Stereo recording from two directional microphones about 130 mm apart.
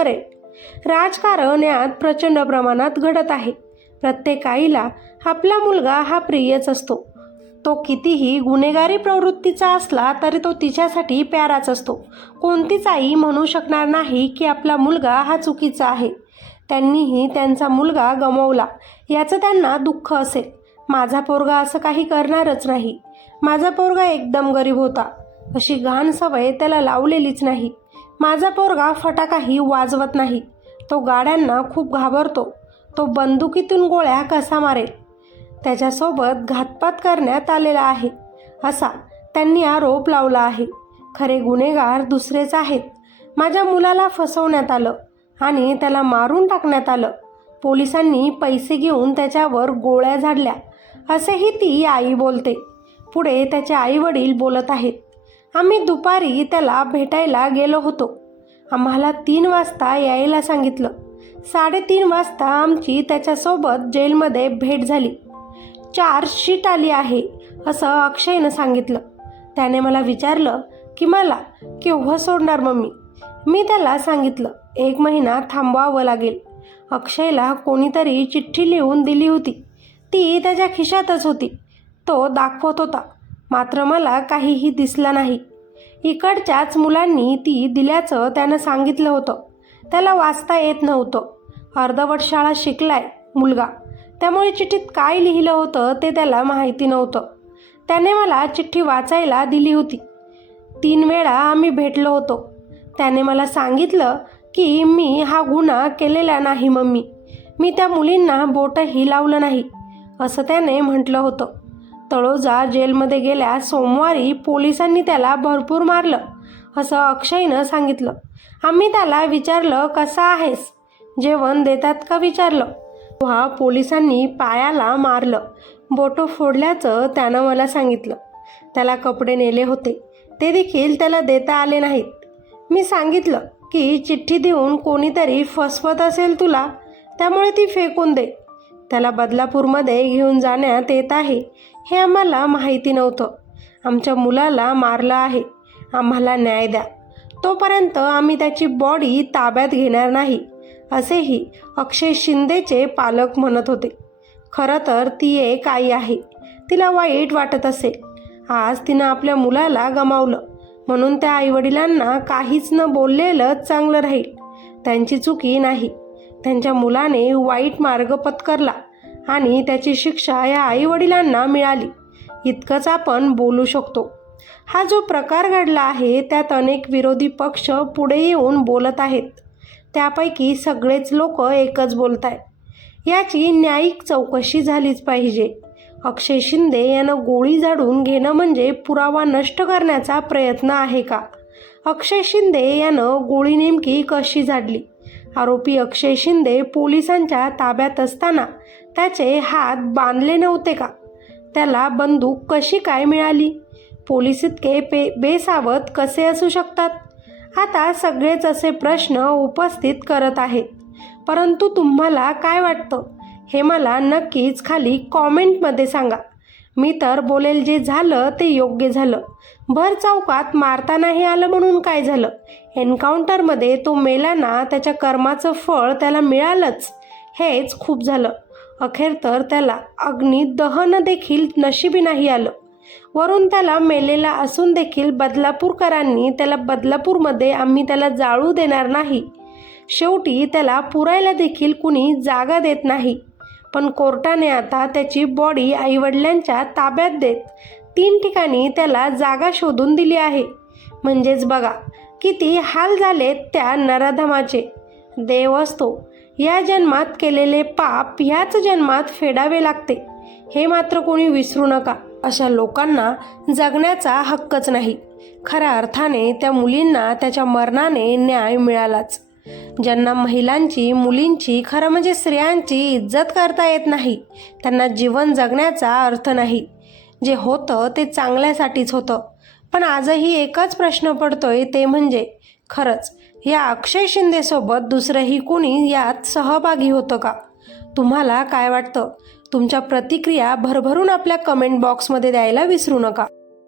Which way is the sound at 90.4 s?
20° right (ahead or behind).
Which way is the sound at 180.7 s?
20° right (ahead or behind).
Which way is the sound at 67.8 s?
15° right (ahead or behind).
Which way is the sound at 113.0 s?
15° right (ahead or behind).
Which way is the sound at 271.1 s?
20° right (ahead or behind).